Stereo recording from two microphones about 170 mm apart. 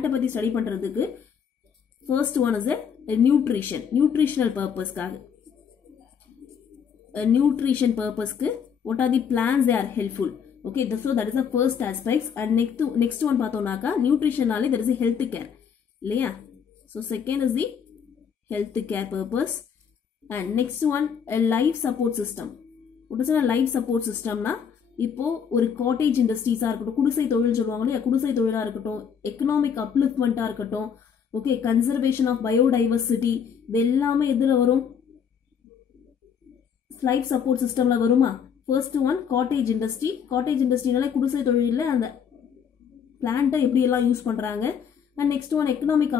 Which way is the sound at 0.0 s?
10° left (ahead or behind).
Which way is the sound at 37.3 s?
20° left (ahead or behind).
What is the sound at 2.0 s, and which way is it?
A woman's voice, 10° left (ahead or behind).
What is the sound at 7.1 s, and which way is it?
A woman's voice, 10° left (ahead or behind).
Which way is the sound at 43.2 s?
15° left (ahead or behind).